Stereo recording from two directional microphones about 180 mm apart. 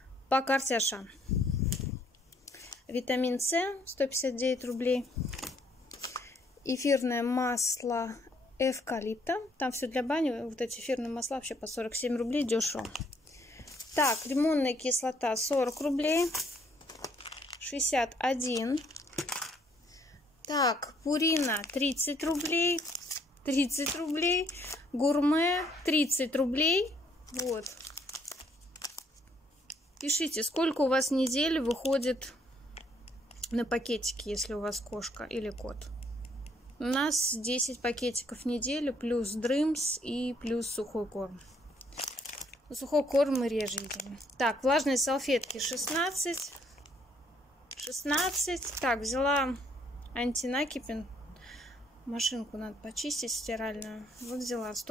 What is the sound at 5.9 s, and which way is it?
Speech, 20° left (ahead or behind).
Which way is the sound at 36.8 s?
Centre (ahead or behind).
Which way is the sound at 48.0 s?
Centre (ahead or behind).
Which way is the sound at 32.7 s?
35° left (ahead or behind).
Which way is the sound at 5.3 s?
Centre (ahead or behind).